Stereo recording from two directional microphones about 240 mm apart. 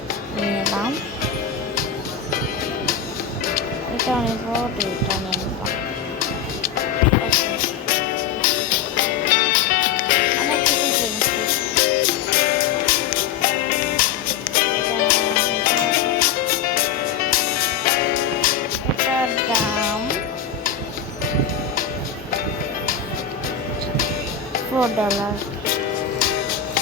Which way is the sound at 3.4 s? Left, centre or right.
Left.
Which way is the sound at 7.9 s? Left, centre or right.
Left.